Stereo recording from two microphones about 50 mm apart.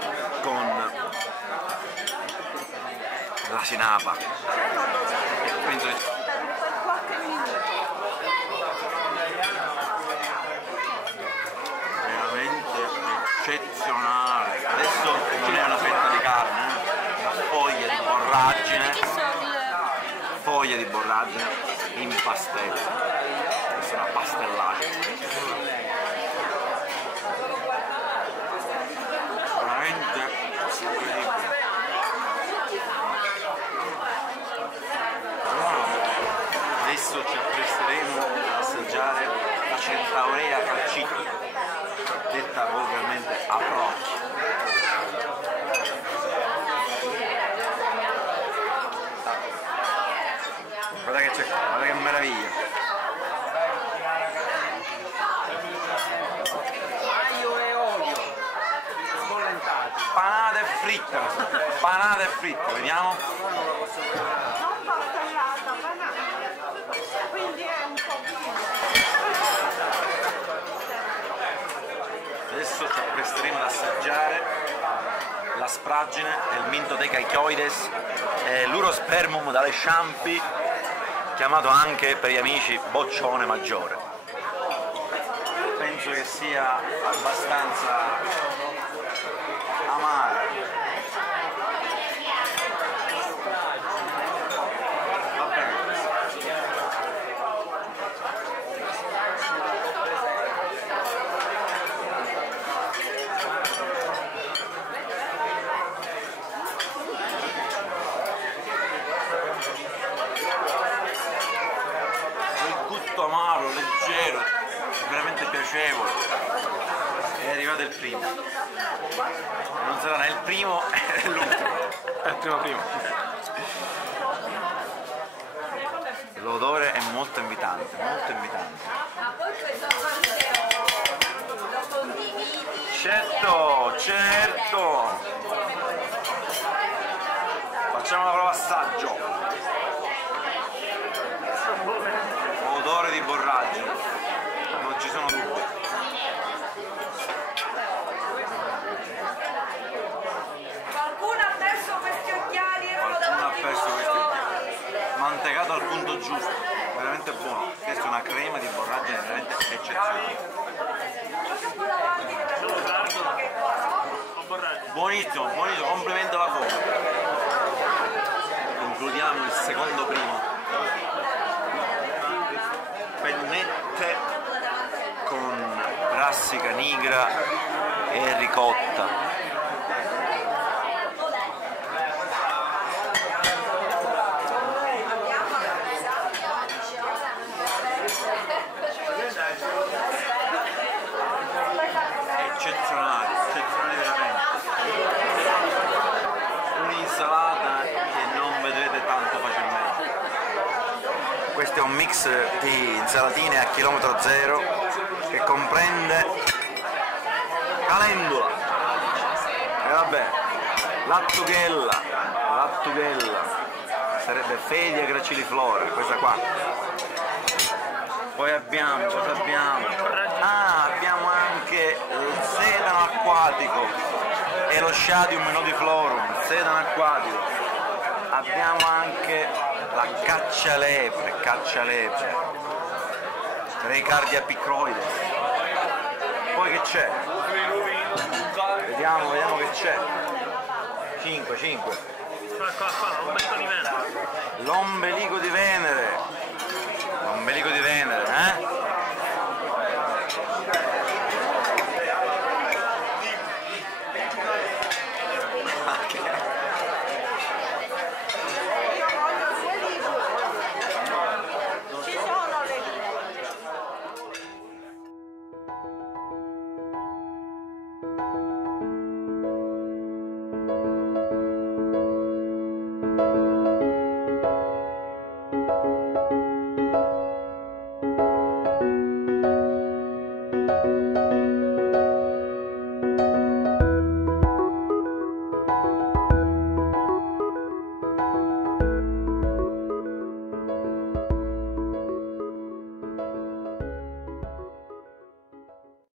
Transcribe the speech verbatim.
con la sinapa. Penso che... veramente eccezionale. Adesso ce n'è una fetta di carne, una foglia di borragine, foglia di borragine in pastello. Questa è una pastellata. Veramente incredibile. Adesso ci appresteremo ad assaggiare la centaurea calcitrica, detta volgarmente approccio. Guarda che c'è, guarda che meraviglia! Aglio e olio sbollentati. Panata e fritta, panata e fritta, vediamo? Non pastellata, panata. Quindi è un po' più. Adesso ci appresteremo ad assaggiare l'aspragine, il Minthoteca e l'Urospermum dalle Sciampi, chiamato anche per gli amici boccione maggiore. Penso che sia abbastanza amaro. Va bene. Amaro, leggero, veramente piacevole. È arrivato il primo. Non sarà né il primo né l'ultimo. È il primo primo. L'odore è molto invitante, molto invitante. Certo, certo. Facciamo una prova assaggio. Odore di borragine, non ci sono dubbi. Qualcuno ha perso questi occhiali? Qualcuno ha perso questi occhiali. Mantecato al punto giusto, veramente buono. Questa è una crema di borragine veramente eccezionale. Buonissimo, buonissimo, complimento alla cuoca. Concludiamo il secondo primo. Pennette con rassica nigra e ricotta. Eccezionali, eccezionali veramente. Un'insalata che non vedrete tanto facilmente. Questo è un mix di insalatine a chilometro zero che comprende calendula, e vabbè, lattughella, lattughella, sarebbe Fedia graciliflora, questa qua. Poi abbiamo, cosa abbiamo? Ah, abbiamo anche il sedano acquatico e lo Shadium nodiflorum, sedano acquatico. Abbiamo anche la caccialepre, caccialepre, Reicardia picroides. Poi che c'è? Vediamo, vediamo che c'è. cinque, cinque. L'ombelico di Venere. L'ombelico di Venere, eh?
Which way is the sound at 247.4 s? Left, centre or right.
Right.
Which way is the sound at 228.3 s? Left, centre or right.
Right.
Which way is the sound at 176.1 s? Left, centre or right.
Right.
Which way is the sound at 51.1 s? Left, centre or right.
Right.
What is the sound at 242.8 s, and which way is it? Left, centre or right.
Speech, centre.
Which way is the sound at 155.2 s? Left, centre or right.
Centre.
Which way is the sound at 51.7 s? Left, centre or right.
Right.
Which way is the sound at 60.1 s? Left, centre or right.
Centre.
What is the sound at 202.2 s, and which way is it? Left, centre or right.
Speech, right.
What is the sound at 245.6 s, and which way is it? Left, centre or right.
A man's voice, right.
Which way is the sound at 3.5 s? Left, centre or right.
Right.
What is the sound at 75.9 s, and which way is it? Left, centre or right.
Speech, centre.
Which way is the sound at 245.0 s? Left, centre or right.
Right.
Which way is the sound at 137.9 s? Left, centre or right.
Centre.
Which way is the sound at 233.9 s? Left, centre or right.
Right.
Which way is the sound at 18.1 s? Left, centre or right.
Right.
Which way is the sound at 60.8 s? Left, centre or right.
Centre.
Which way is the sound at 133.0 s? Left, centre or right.
Right.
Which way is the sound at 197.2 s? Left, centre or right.
Centre.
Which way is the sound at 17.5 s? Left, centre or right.
Right.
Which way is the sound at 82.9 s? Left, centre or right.
Centre.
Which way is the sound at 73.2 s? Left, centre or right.
Centre.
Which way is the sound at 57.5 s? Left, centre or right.
Left.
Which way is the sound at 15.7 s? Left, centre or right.
Centre.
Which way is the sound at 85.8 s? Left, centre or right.
Centre.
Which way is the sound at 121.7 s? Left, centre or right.
Centre.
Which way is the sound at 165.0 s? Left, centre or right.
Centre.